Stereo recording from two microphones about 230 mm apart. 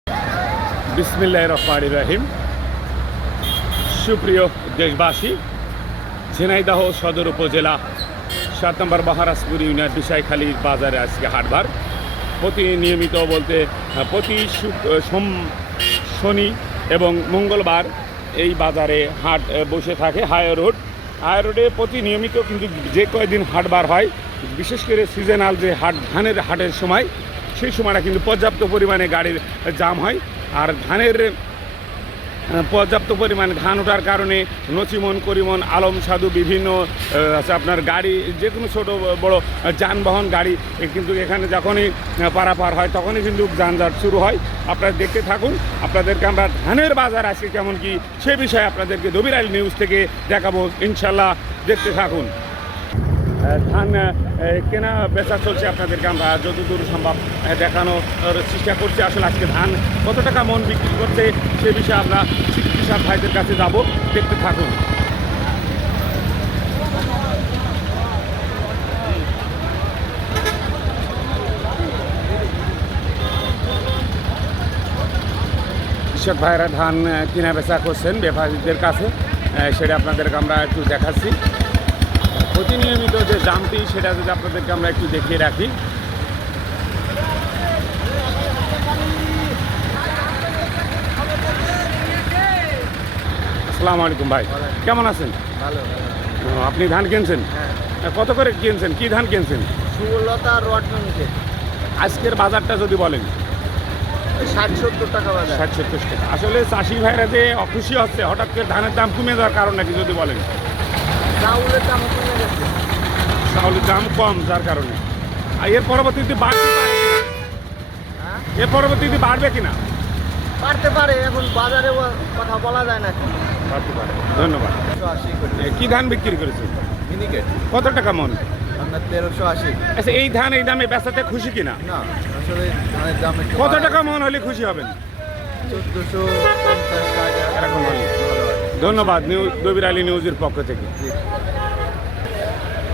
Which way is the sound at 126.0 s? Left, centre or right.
Centre.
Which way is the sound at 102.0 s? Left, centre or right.
Centre.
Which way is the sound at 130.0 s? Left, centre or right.
Centre.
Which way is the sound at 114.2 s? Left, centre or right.
Centre.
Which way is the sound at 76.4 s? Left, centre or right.
Centre.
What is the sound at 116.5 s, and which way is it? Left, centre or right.
Vehicle, centre.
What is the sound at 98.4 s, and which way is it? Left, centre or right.
Speech, centre.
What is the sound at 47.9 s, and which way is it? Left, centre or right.
Speech, centre.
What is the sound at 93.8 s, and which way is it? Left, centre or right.
Speech, centre.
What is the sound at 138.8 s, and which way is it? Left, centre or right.
Speech, centre.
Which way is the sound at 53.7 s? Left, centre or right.
Centre.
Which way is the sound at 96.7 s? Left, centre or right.
Centre.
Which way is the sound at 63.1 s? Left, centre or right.
Centre.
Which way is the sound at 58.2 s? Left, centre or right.
Centre.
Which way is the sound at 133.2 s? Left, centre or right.
Centre.